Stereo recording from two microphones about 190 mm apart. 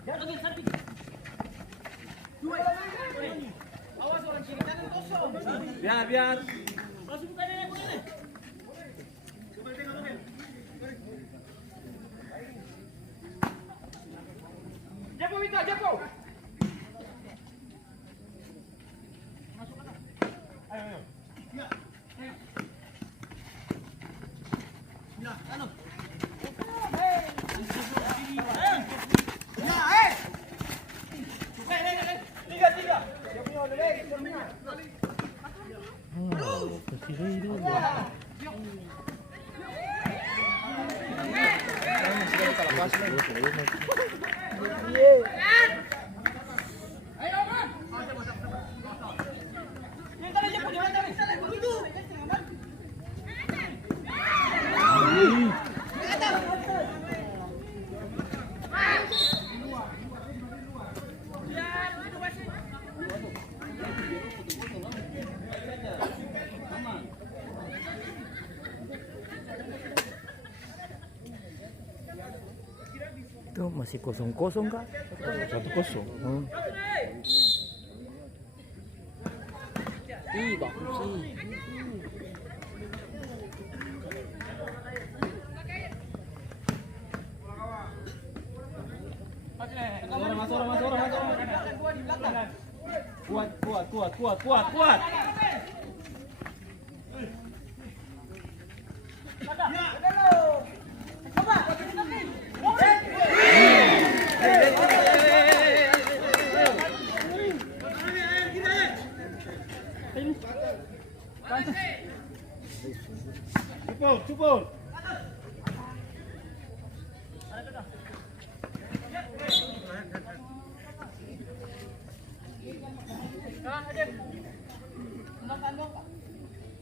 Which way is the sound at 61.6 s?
5° left (ahead or behind).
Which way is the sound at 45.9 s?
20° right (ahead or behind).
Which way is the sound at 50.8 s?
65° right (ahead or behind).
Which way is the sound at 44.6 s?
25° right (ahead or behind).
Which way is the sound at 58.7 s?
Centre (ahead or behind).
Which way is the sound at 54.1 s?
10° left (ahead or behind).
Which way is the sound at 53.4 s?
Centre (ahead or behind).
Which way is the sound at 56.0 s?
Centre (ahead or behind).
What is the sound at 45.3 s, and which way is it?
Children playing, centre (ahead or behind).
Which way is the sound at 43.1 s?
60° right (ahead or behind).